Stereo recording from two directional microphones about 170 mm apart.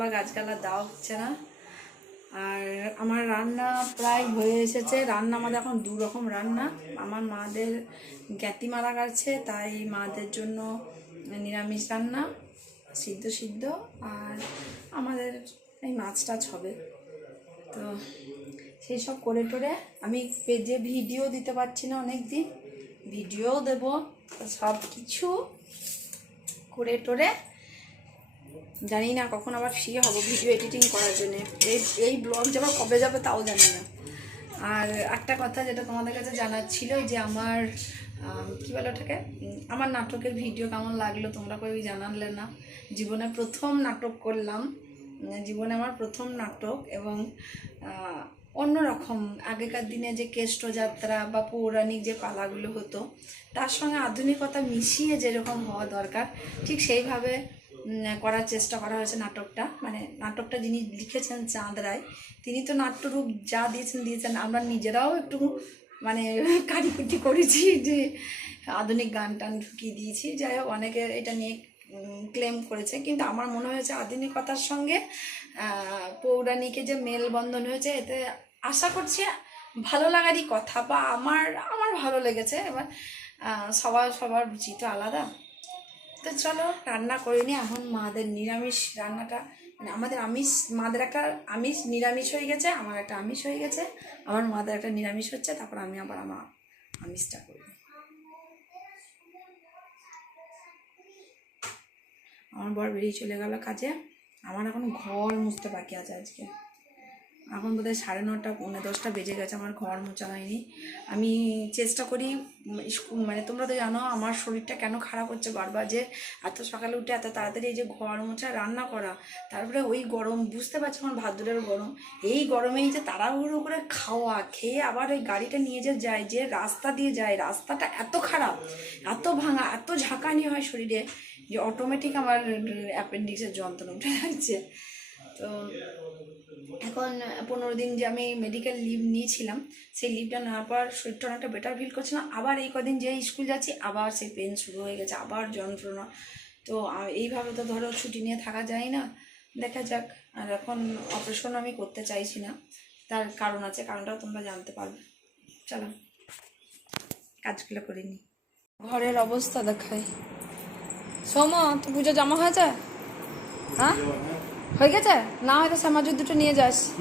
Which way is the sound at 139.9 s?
10° left (ahead or behind).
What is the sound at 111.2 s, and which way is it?
Speech, 15° left (ahead or behind).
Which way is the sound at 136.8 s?
15° left (ahead or behind).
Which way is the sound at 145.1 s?
10° left (ahead or behind).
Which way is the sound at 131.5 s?
10° left (ahead or behind).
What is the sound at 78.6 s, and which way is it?
A woman's voice, 5° left (ahead or behind).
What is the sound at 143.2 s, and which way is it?
A woman's voice, 5° left (ahead or behind).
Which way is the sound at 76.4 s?
5° left (ahead or behind).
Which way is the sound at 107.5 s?
5° left (ahead or behind).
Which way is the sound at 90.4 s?
5° left (ahead or behind).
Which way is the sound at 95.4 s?
Centre (ahead or behind).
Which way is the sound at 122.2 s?
Centre (ahead or behind).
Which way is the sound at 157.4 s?
5° left (ahead or behind).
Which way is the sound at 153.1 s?
Centre (ahead or behind).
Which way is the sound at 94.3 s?
10° right (ahead or behind).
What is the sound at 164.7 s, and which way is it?
A woman's voice, 10° left (ahead or behind).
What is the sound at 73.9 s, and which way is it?
A woman's voice, 15° left (ahead or behind).